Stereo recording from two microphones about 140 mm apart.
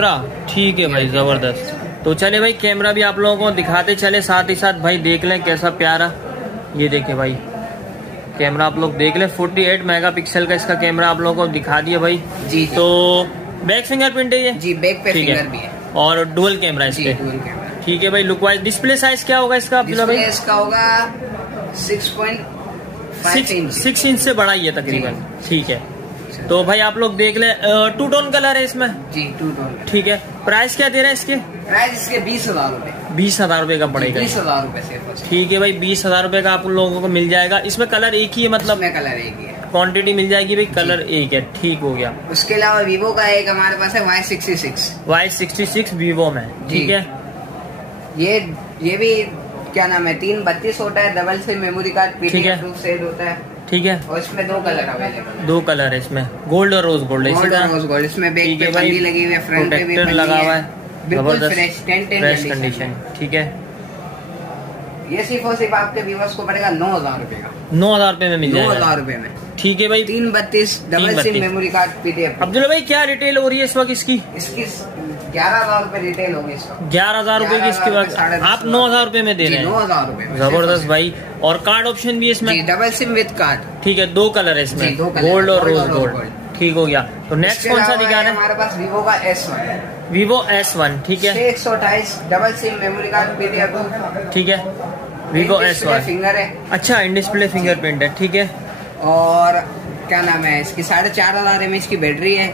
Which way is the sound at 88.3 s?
40° right (ahead or behind).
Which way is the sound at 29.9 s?
20° right (ahead or behind).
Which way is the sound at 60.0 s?
25° right (ahead or behind).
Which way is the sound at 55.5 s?
30° right (ahead or behind).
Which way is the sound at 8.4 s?
25° right (ahead or behind).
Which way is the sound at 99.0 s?
60° right (ahead or behind).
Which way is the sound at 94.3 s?
30° right (ahead or behind).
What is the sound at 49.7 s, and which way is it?
A man's voice, 35° right (ahead or behind).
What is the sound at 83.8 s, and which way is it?
Speech, 30° right (ahead or behind).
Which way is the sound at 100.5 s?
50° right (ahead or behind).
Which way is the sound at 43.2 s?
90° right.